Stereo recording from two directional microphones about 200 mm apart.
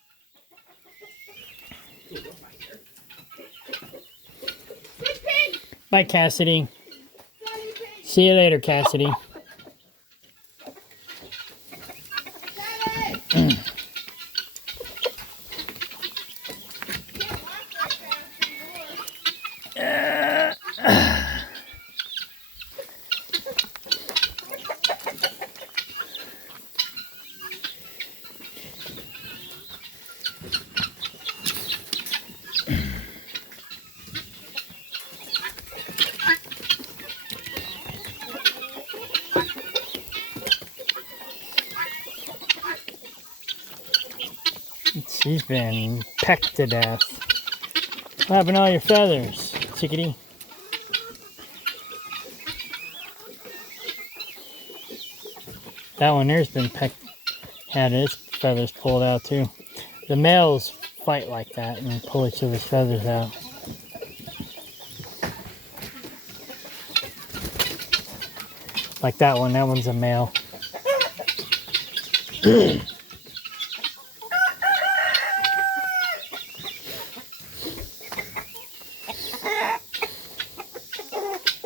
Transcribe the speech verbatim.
Bye, Cassidy. See you later, Cassidy. She's been pecked to death. What happened to all your feathers, chickadee? That one there's been pecked, had its feathers pulled out too. The males fight like that and pull each other's feathers out. Like that one, that one's a male.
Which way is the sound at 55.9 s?
10° left (ahead or behind).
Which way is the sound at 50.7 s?
35° right (ahead or behind).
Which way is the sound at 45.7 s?
25° left (ahead or behind).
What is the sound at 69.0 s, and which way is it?
Speech, 10° left (ahead or behind).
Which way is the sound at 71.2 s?
50° left (ahead or behind).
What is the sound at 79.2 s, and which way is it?
Chicken, 15° left (ahead or behind).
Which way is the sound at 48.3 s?
10° left (ahead or behind).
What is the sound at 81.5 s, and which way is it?
Bird, 5° right (ahead or behind).